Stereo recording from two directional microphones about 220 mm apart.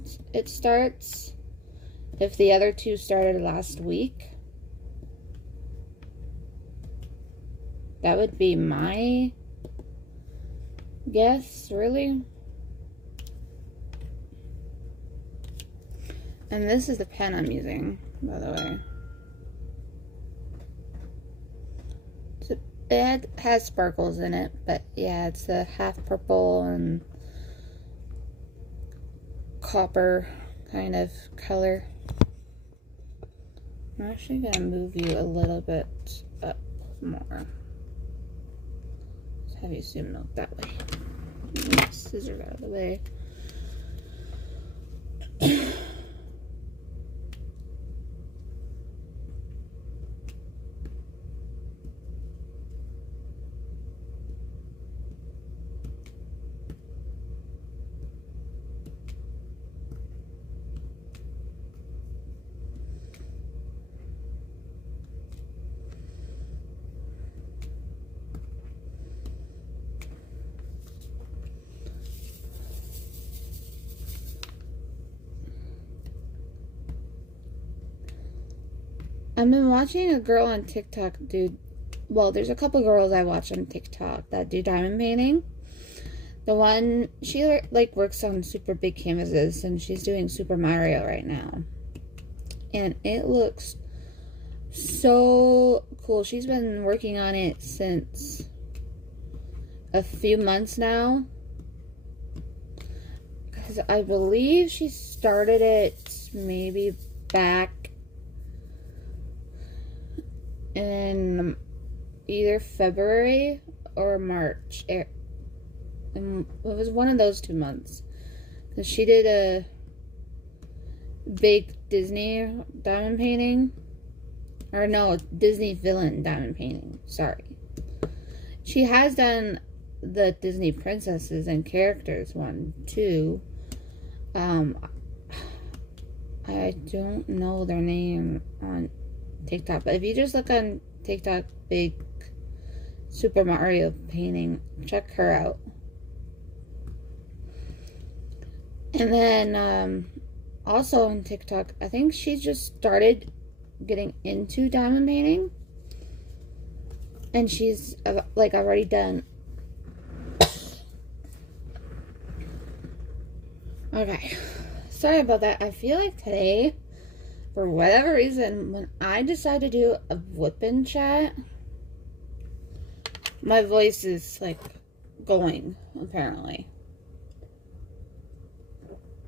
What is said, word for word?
it starts. If the other two started last week, that would be my guess, really. And this is the pen I'm using, by the way. It's a, it has sparkles in it, but yeah, it's a half purple and copper kind of color. I'm actually going to move you a little bit up more. Let's have you zoom out that way. Move scissors out of the way. I've been watching a girl on TikTok do, well, there's a couple girls I watch on TikTok that do diamond painting. The one, she like works on super big canvases, and she's doing Super Mario right now. And it looks so cool. She's been working on it since a few months now. Because I believe she started it maybe back in either February or March. It was one of those two months. Because she did a big Disney diamond painting. Or no, Disney villain diamond painting. Sorry. She has done the Disney princesses and characters one too. Um, I don't know their name on TikTok, but if you just look on TikTok, big Super Mario painting, check her out. And then um, also on TikTok, I think she just started getting into diamond painting, and she's uh, like already done. Okay, sorry about that. I feel like today, for whatever reason, when I decide to do a whipping chat, my voice is like going, apparently.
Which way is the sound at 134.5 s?
45° right (ahead or behind).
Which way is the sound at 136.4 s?
45° right (ahead or behind).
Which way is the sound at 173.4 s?
45° right (ahead or behind).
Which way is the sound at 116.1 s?
45° right (ahead or behind).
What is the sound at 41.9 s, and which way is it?
A woman's voice, 40° right (ahead or behind).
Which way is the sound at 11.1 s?
40° right (ahead or behind).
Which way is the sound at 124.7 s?
45° right (ahead or behind).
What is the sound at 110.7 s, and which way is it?
A woman's voice, 40° right (ahead or behind).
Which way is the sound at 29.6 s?
50° right (ahead or behind).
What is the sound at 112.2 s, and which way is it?
A woman's voice, 40° right (ahead or behind).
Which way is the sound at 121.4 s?
45° right (ahead or behind).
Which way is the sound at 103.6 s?
45° right (ahead or behind).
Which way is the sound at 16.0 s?
45° right (ahead or behind).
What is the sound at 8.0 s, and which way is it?
A woman's voice, 40° right (ahead or behind).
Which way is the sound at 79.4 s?
45° right (ahead or behind).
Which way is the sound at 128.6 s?
45° right (ahead or behind).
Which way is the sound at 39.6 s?
50° right (ahead or behind).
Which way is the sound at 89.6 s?
45° right (ahead or behind).